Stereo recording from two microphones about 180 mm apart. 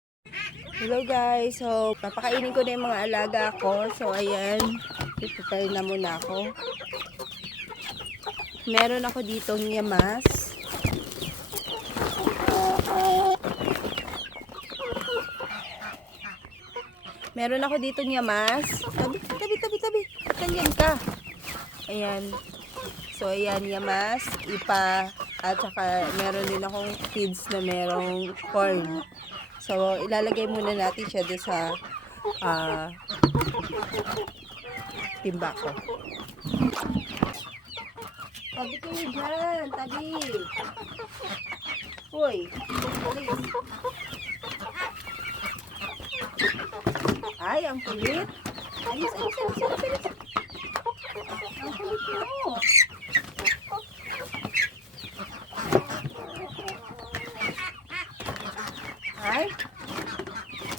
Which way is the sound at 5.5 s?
20° left (ahead or behind).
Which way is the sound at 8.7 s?
Centre (ahead or behind).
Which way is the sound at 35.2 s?
5° left (ahead or behind).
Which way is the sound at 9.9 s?
10° left (ahead or behind).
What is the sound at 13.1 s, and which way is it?
Chicken, 30° right (ahead or behind).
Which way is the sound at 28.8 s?
25° left (ahead or behind).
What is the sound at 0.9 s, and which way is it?
Speech, 10° left (ahead or behind).